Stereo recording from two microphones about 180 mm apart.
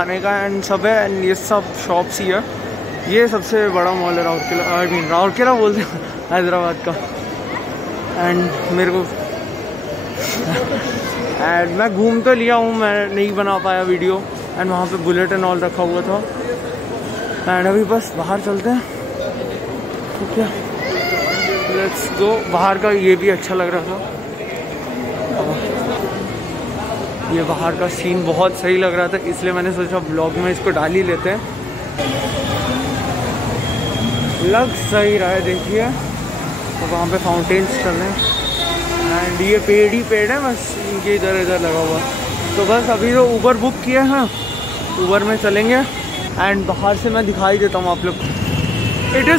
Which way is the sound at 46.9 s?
25° left (ahead or behind).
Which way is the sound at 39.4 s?
5° left (ahead or behind).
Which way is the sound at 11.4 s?
5° left (ahead or behind).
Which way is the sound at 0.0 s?
Centre (ahead or behind).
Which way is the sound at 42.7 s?
Centre (ahead or behind).